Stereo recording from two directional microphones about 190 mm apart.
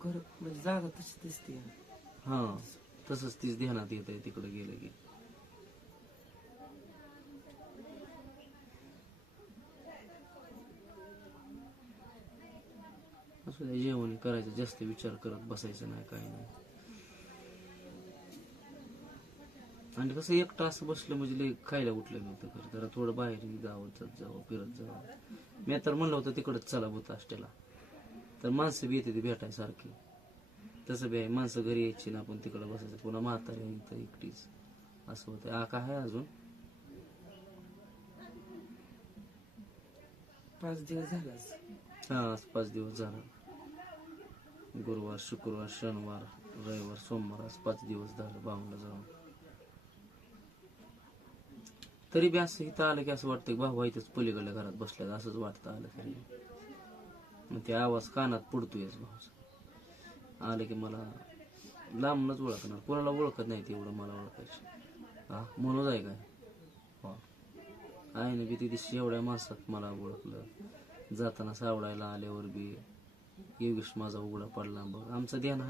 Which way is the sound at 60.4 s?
15° right (ahead or behind).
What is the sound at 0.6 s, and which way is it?
Speech, 10° left (ahead or behind).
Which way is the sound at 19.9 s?
15° right (ahead or behind).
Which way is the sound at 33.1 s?
10° right (ahead or behind).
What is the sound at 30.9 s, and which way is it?
Speech, 10° right (ahead or behind).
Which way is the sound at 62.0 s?
10° right (ahead or behind).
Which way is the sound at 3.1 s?
15° right (ahead or behind).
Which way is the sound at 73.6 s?
15° right (ahead or behind).